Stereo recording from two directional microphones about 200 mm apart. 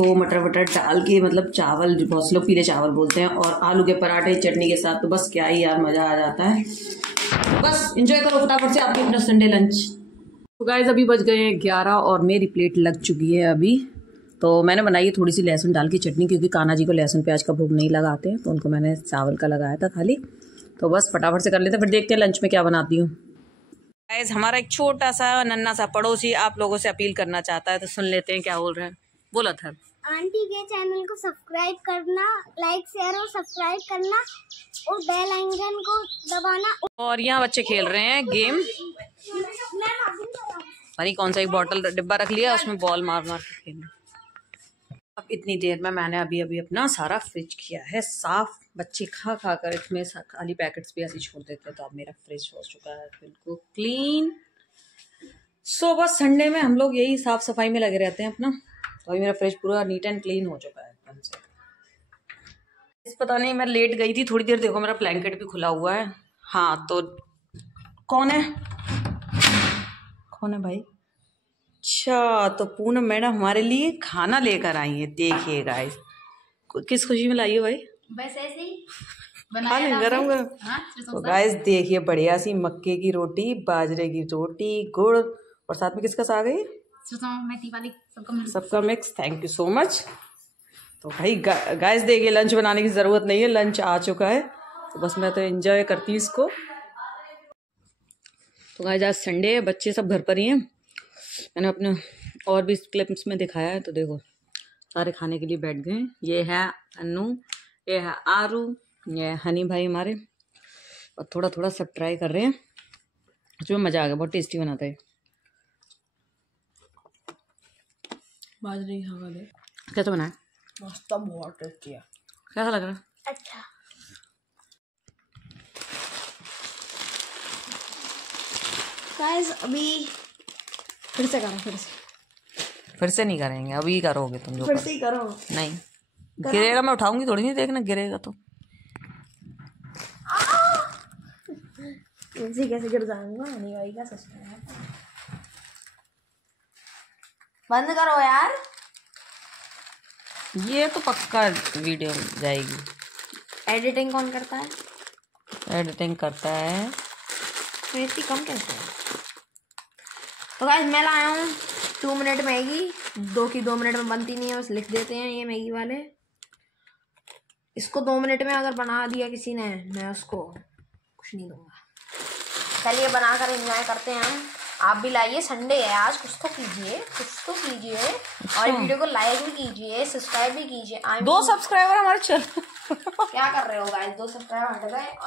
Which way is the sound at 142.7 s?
5° left (ahead or behind).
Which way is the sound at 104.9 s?
10° left (ahead or behind).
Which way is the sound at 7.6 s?
45° right (ahead or behind).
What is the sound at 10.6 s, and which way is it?
Speech, centre (ahead or behind).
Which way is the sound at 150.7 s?
Centre (ahead or behind).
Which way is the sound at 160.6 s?
5° left (ahead or behind).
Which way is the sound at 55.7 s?
Centre (ahead or behind).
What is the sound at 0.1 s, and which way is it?
Speech, 45° right (ahead or behind).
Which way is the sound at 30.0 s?
25° left (ahead or behind).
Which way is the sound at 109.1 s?
10° left (ahead or behind).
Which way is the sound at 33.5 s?
10° left (ahead or behind).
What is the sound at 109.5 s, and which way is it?
Speech, centre (ahead or behind).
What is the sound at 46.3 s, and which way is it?
Speech, centre (ahead or behind).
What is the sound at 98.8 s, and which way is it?
Speech, centre (ahead or behind).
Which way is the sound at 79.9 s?
5° left (ahead or behind).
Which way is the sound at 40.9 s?
Centre (ahead or behind).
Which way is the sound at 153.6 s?
15° left (ahead or behind).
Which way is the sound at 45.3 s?
Centre (ahead or behind).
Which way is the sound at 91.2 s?
10° right (ahead or behind).